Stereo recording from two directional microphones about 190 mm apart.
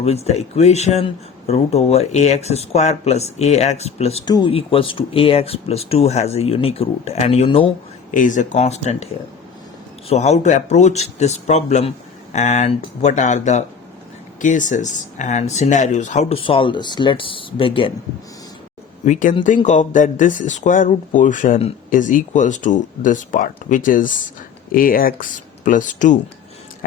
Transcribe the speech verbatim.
with the equation root over ax square plus ax plus two equals to ax plus two has a unique root, and you know a is a constant here. So how to approach this problem and what are the cases and scenarios, how to solve this? Let's begin. We can think of that this square root portion is equals to this part, which is ax plus two,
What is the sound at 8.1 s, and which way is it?
Speech, 45° left (ahead or behind).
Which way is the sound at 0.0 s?
35° left (ahead or behind).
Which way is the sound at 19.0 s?
40° left (ahead or behind).